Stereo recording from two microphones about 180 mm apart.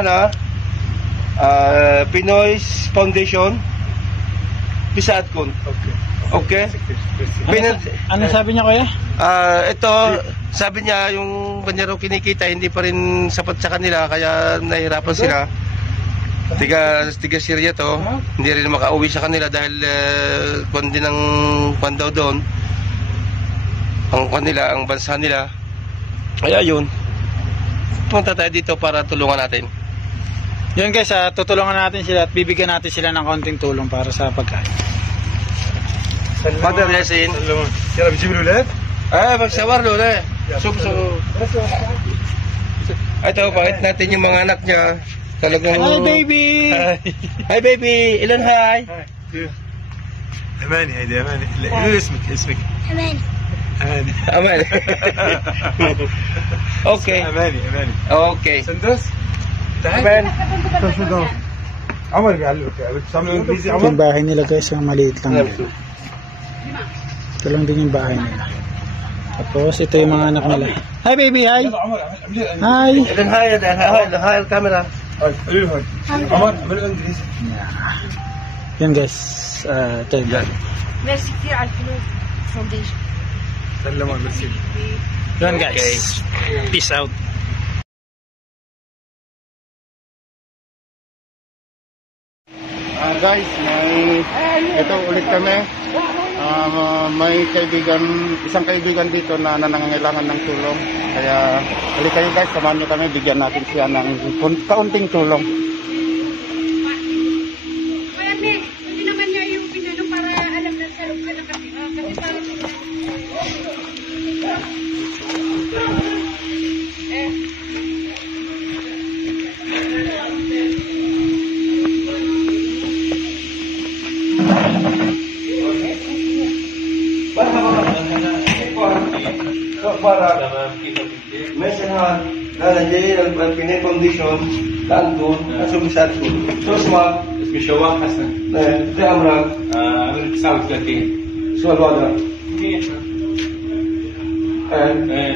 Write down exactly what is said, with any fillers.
na uh, Pinoy's Foundation Bisaad Kun. Okay. Okay. Ano, ano sabi niya kuya? Uh, ito, sabi niya yung kanya raw kinikita hindi pa rin sapat sa kanila kaya nahihirapan sila. Tiga, tiga Syria to, hindi rin makauwi sa kanila dahil uh, kundi ng kwan daw doon. Ang kwan nila, ang bansa nila. Kaya yun. Punta tayo dito para tulungan natin. Yun guys, uh, tutulungan natin sila at bibigyan natin sila ng konting tulong para sa pagkain. Father Yasin. Yalla بتجيب الولاد؟ اه بنصور له ده. شوف شوف. Ito, pakit natin yung mga anak niya. Talagang hi baby. Hi, hi baby. Ilan hi? Amani, هيدي Amani. قولي اسمك اسمك. Amani. Amani. Amani. Okay. Amani, Amani. Okay. سندس؟ تعال. شوف عمر بيعلمك. بتسمعوا انجليزي عمر؟ Yung bahay nila guys, yung maliit lang. Ito lang din yung bahay nila. Tapos ito yung mga anak nila. Hi baby, hi. Hi. Hi, hi, hi camera. Amar, عمل انجليزي. Yan guys. Uh, ito yun. Merci كثير على الفلوس فاونديشن. سلام merci. Yan guys. Peace out. Uh, guys, may ito ulit kami. Uh, may kaibigan, isang kaibigan dito na nangangailangan ng tulong. Kaya halika kayo guys, samahan nyo kami, bigyan natin siya ng kaunting tulong. Kaya hindi naman niya yung pinano para alam na sa loob ka na kasi. Kasi para para mesenhan na nandiyan ang Pinoy Foundation Laantun sa Bisaad Kun. So اسمك اسمي شواق حسن. ايه في عمرك؟ عمري تسعة وثلاثين. شو الوضع؟ منيح. ايه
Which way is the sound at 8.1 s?
30° left (ahead or behind).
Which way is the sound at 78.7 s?
25° right (ahead or behind).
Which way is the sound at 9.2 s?
15° right (ahead or behind).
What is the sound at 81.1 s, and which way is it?
Speech, 10° left (ahead or behind).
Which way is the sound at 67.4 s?
20° right (ahead or behind).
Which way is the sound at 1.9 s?
35° right (ahead or behind).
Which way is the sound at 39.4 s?
20° right (ahead or behind).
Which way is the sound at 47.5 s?
45° right (ahead or behind).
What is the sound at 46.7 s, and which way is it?
Speech, 30° right (ahead or behind).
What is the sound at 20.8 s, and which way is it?
Speech, 25° right (ahead or behind).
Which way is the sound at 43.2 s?
45° right (ahead or behind).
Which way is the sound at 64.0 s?
20° right (ahead or behind).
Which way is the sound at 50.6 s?
20° right (ahead or behind).